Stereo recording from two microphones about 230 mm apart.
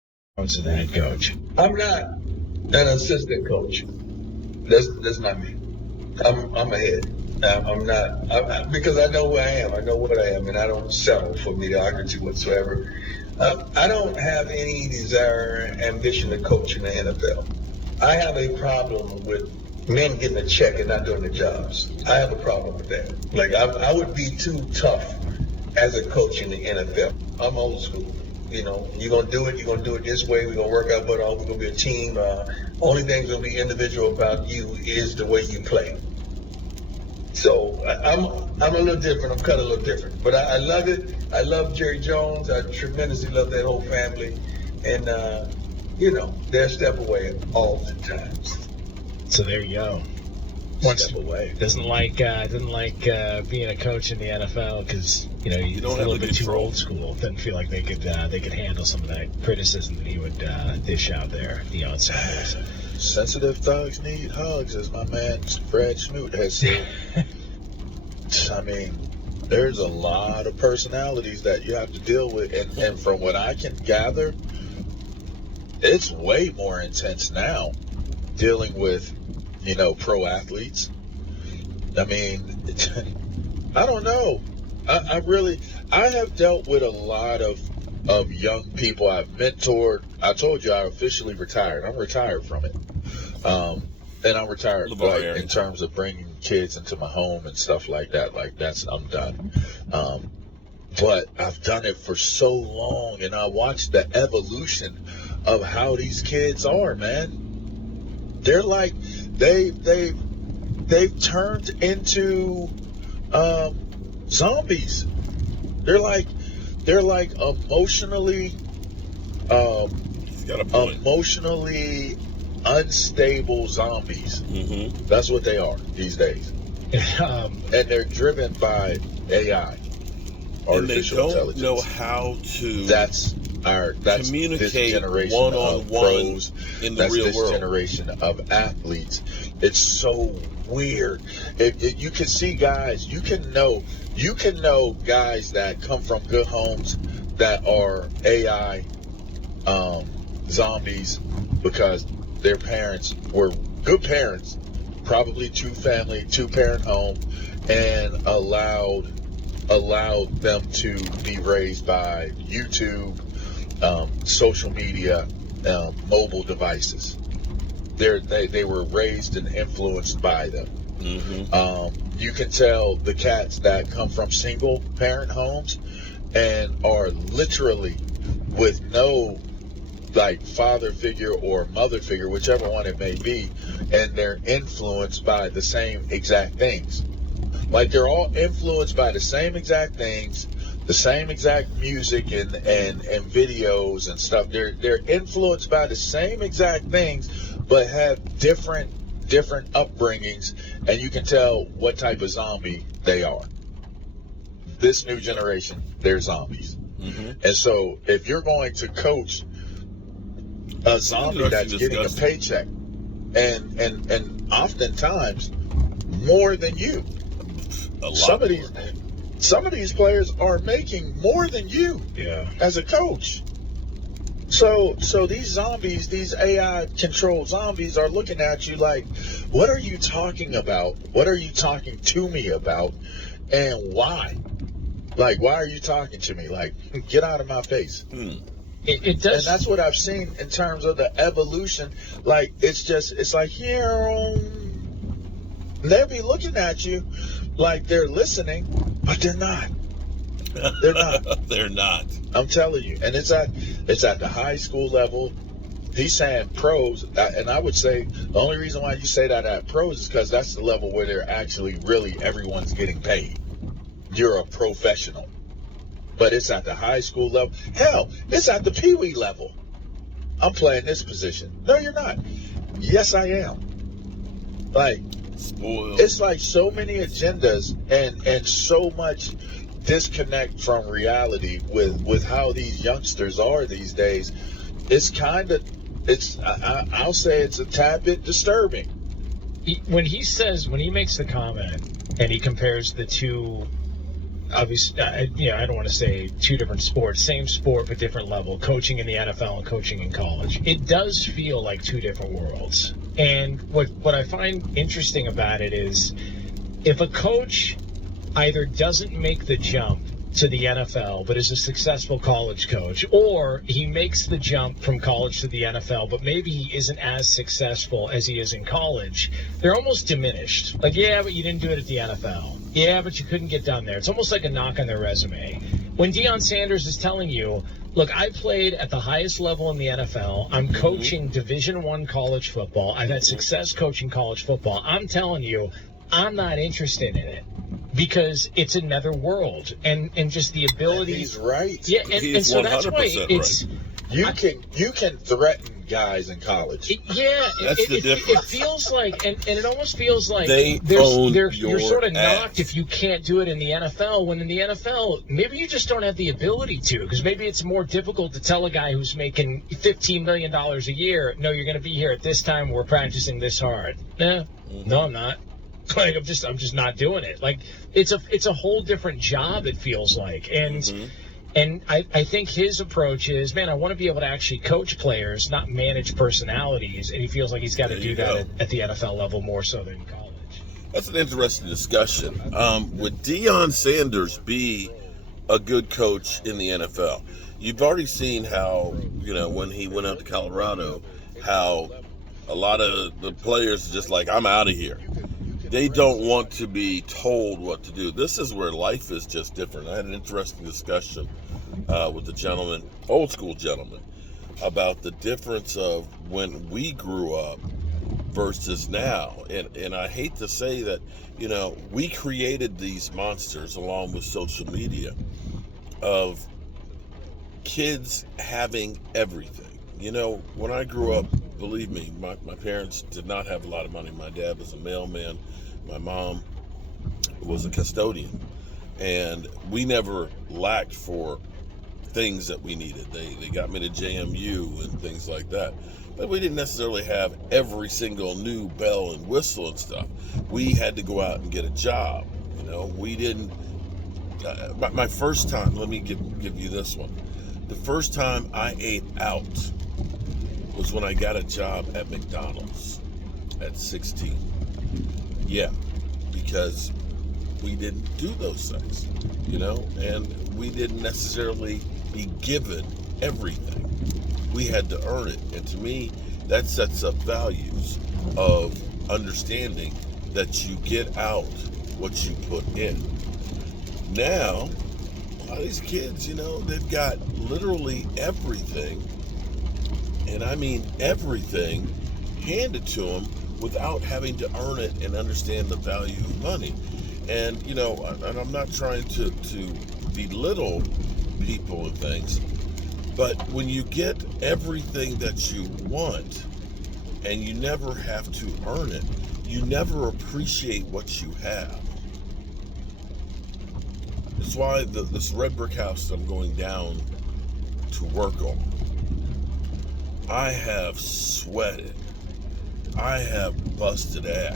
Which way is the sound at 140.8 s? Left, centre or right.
Left.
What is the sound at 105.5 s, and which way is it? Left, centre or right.
Speech, left.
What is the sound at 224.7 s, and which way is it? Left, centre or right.
Speech, left.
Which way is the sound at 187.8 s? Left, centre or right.
Left.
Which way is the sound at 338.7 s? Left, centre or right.
Left.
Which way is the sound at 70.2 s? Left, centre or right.
Left.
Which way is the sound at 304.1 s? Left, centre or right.
Left.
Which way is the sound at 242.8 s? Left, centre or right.
Left.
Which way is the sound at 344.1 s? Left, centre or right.
Left.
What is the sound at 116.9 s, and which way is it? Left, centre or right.
Speech, left.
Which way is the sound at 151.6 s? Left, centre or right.
Left.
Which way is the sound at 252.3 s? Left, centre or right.
Left.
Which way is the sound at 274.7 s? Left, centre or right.
Left.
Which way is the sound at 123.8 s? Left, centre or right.
Left.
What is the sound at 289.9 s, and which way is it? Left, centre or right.
A man's voice, left.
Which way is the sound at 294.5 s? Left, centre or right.
Left.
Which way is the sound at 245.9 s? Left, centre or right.
Left.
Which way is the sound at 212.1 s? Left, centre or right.
Left.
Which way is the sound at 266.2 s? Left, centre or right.
Left.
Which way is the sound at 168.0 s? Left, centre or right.
Left.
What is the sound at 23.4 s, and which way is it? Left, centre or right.
A man's voice, left.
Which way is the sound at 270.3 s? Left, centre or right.
Left.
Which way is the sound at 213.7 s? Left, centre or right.
Left.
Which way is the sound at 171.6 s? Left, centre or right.
Left.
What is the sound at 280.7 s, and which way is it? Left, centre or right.
Speech, left.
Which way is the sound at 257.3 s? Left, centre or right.
Left.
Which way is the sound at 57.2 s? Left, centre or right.
Left.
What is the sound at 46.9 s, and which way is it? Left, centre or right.
Speech, left.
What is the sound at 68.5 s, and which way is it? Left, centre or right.
Speech, left.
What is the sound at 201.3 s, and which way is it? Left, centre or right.
Speech, left.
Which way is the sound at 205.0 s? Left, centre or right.
Left.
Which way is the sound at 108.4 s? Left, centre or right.
Left.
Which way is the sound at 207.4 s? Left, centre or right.
Left.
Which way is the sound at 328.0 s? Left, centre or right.
Left.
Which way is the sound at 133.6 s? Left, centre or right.
Left.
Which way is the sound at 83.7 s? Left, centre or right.
Left.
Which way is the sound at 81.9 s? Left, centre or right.
Left.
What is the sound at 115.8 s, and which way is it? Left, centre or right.
Speech, left.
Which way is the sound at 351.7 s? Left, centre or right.
Left.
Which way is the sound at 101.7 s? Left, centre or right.
Left.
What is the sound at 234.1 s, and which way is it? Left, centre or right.
Speech, left.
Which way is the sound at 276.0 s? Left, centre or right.
Left.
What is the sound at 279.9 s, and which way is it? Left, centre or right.
Speech, left.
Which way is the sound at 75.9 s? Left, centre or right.
Left.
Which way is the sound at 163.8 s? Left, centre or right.
Left.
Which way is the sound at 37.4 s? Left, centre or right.
Left.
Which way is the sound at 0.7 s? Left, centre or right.
Left.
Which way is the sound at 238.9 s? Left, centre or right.
Left.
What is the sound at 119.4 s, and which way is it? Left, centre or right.
Speech, left.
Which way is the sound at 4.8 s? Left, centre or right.
Left.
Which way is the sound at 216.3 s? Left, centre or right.
Left.